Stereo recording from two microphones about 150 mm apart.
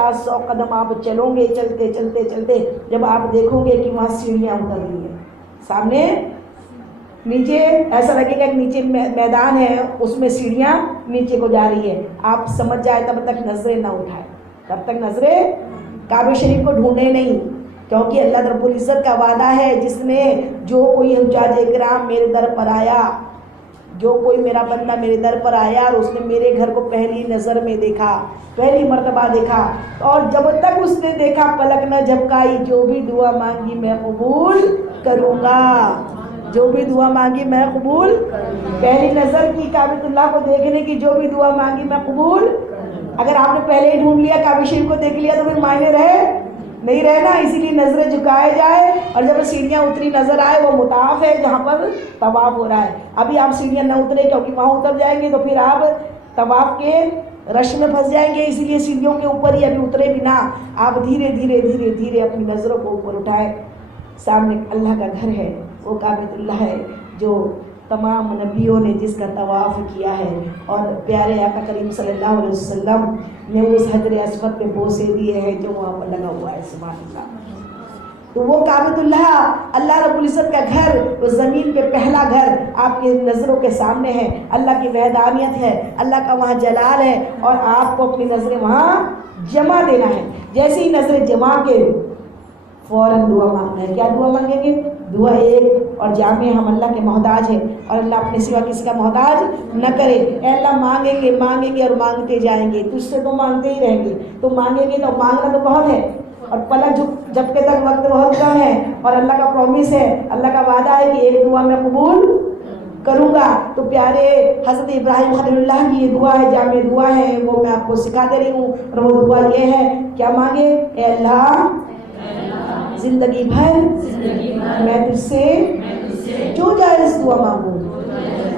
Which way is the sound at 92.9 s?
40° right (ahead or behind).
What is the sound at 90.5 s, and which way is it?
A woman's voice, 35° right (ahead or behind).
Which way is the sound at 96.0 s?
40° right (ahead or behind).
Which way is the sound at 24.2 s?
45° right (ahead or behind).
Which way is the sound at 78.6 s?
45° right (ahead or behind).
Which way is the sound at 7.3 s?
40° right (ahead or behind).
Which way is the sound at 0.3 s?
40° right (ahead or behind).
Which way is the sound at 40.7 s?
40° right (ahead or behind).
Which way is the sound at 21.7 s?
45° right (ahead or behind).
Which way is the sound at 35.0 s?
45° right (ahead or behind).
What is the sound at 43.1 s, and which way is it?
A woman's voice, 45° right (ahead or behind).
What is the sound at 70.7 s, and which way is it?
A woman's voice, 40° right (ahead or behind).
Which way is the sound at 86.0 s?
50° right (ahead or behind).